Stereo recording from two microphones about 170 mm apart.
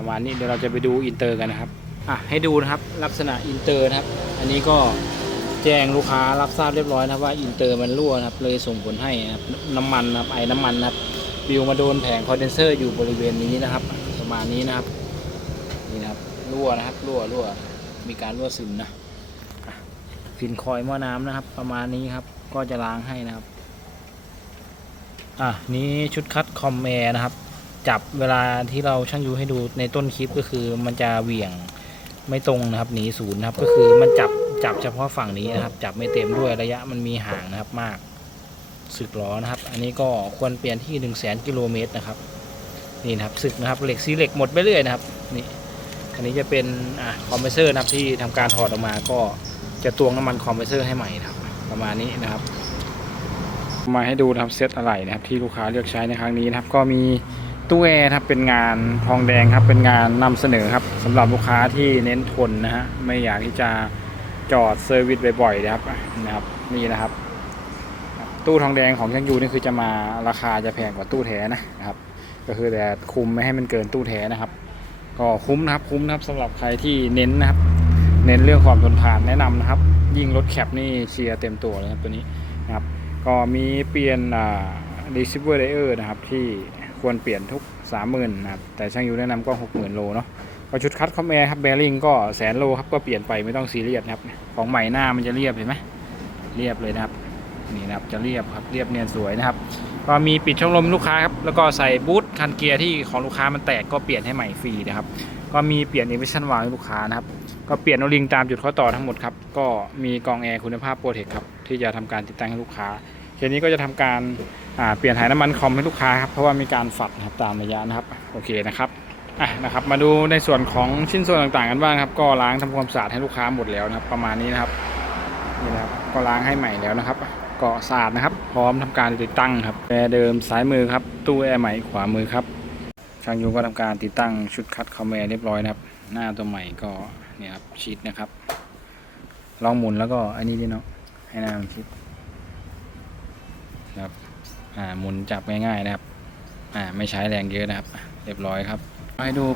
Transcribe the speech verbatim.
ประมาณนี้เดี๋ยวเราจะไปดูอินเตอร์กันนะครับอ่ะให้ดูนะครับลักษณะอินเตอร์นะครับอันนี้ก็แจ้งลูกค้ารับทราบเรียบร้อยนะครับว่าอินเตอร์มันรั่วนะครับเลยส่งผลให้นะครับน้ำมันนะครับไอน้ำมันนะครับปิวมาโดนแผงคอนเดนเซอร์อยู่บริเวณนี้นะครับประมาณนี้นะครับนี่นะครับรั่วนะครับรั่วรั่วมีการรั่วซึมนะฟินคอยหม้อน้ำนะครับประมาณนี้ครับก็จะล้างให้นะครับอ่ะนี้ชุดคัดคอมแอร์นะครับจับเวลาที่เราช่างยูให้ดูในต้นคลิปก็คือมันจะเหวี่ยงไม่ตรงนะครับหนีศูนย์นะครับก็คือมันจับจับเฉพาะฝั่งนี้นะครับจับไม่เต็มด้วยระยะมันมีห่างนะครับมากสึกล้อนะครับอันนี้ก็ควรเปลี่ยนที่หนึ่งแสนกิโลเมตรนะครับนี่นะครับสึกนะครับเหล็กซีเหล็กหมดไปเรื่อยนะครับนี่อันนี้จะเป็นอ่ะคอมเพรสเซอร์นะครับที่ทำการถอดออกมาก็จะตวงน้ำมันคอมเพรสเซอร์ให้ใหม่นะครับประมาณนี้นะครับมาให้ดูนะครับเซตอะไหล่นะครับที่ลูกค้าเลือกใช้ในครั้งนี้นะครับก็มีตู้แอร์ครับเป็นงานทองแดงครับเป็นงานนำเสนอครับสำหรับลูกค้าที่เน้นทนนะฮะไม่อยากที่จะจอดเซอร์วิสบ่อยๆนะครับนะครับนี่นะครับตู้ทองแดงของช่างยูนี่คือจะมาราคาจะแพงกว่าตู้แท้นะครับก็คือแต่คุมไม่ให้มันเกินตู้แท้นะครับก็คุ้มนะครับคุ้มนะครับสำหรับใครที่เน้นนะครับเน้นเรื่องความทนทานแนะนำนะครับยิ่งรถแคปนี่เชียร์เต็มตัวเลยครับตัวนี้นะครับก็มีเปลี่ยนอ่า receiver layer นะครับที่ควรเปลี่ยนทุก สามหมื่น นะครับแต่ช่างยูแนะนำก็ หกหมื่น โลเนาะก็ชุดคัดคอมแอร์ครับแบริ่งก็แสนโลครับก็เปลี่ยนไปไม่ต้องซีเรียสครับของใหม่หน้ามันจะเรียบเห็นไหมเรียบเลยนะครับนี่นะครับจะเรียบครับเรียบเนียนสวยนะครับก็มีปิดช่องลมลูกค้าครับแล้วก็ใส่บูทคันเกียร์ที่ของลูกค้ามันแตกก็เปลี่ยนให้ใหม่ฟรีนะครับก็มีเปลี่ยนอิมิชันวาล์วให้ลูกค้านะครับก็เปลี่ยนโอลิงตามจุดข้อต่อทั้งหมดครับก็มีกรองแอร์คุณภาพโปรเทคครับที่จะทำการติดตั้งให้ลูกค้าทีนี้ก็จะทำการเปลี่ยนถ่ายน้ำมันคอมให้ลูกค้าครับเพราะว่ามีการฝัดนะครับตามระยะนะครับโอเคนะครับอ่ะนะครับมาดูในส่วนของชิ้นส่วนต่างๆกันบ้างครับก็ล้างทำความสะอาดให้ลูกค้าหมดแล้วนะครับประมาณนี้นะครับนี่นะครับก็ล้างให้ใหม่แล้วนะครับก็สะอาดนะครับพร้อมทำการติดตั้งครับแอร์เดิมซ้ายมือครับตู้แอร์ใหม่ขวามือครับช่างยูก็ทำการติดตั้งชุดคัดคอมแอร์เรียบร้อยนะครับหน้าตัวใหม่ก็เนี่ยครับชิดนะครับลองหมุนแล้วก็อันนี้พี่น้องให้หน้ามันชิดครับอ่าหมุนจับง่ายๆนะครับอ่าไม่ใช้แรงเยอะนะครับเรียบร้อยครับให้ดู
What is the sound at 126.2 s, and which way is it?
Speech, 20° left (ahead or behind).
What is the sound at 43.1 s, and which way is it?
Speech, centre (ahead or behind).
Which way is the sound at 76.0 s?
30° left (ahead or behind).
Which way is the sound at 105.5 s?
10° left (ahead or behind).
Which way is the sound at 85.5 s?
15° left (ahead or behind).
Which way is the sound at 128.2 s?
10° left (ahead or behind).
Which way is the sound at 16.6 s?
50° left (ahead or behind).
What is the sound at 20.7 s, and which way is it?
Speech, 5° left (ahead or behind).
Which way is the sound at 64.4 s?
10° left (ahead or behind).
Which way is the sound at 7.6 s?
40° left (ahead or behind).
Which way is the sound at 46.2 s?
5° left (ahead or behind).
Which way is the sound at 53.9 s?
5° left (ahead or behind).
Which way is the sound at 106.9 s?
20° left (ahead or behind).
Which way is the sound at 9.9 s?
35° left (ahead or behind).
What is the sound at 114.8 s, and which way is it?
Speech, 10° left (ahead or behind).